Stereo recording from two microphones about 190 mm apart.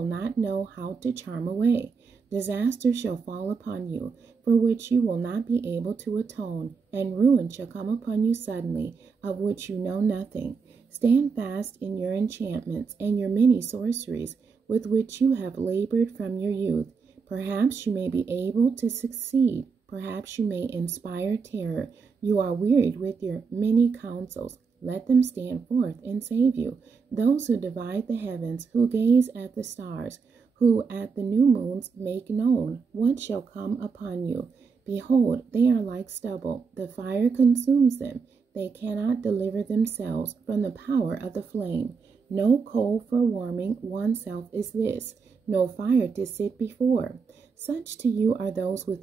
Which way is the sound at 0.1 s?
65° right (ahead or behind).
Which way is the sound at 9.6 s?
15° right (ahead or behind).